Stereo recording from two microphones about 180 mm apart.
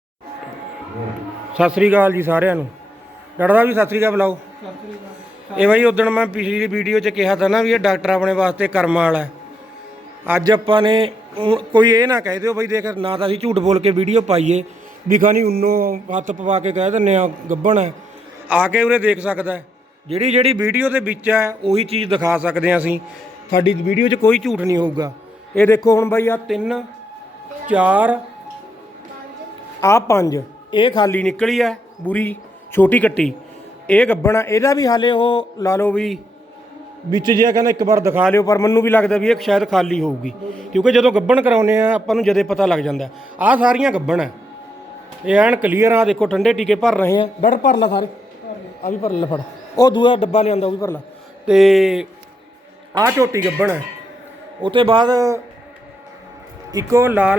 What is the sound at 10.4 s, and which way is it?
Speech, 25° right (ahead or behind).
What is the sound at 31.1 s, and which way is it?
A man's voice, 5° left (ahead or behind).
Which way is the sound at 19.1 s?
5° right (ahead or behind).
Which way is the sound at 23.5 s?
65° left (ahead or behind).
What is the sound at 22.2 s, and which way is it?
Speech, 10° right (ahead or behind).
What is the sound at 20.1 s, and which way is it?
Speech, 40° right (ahead or behind).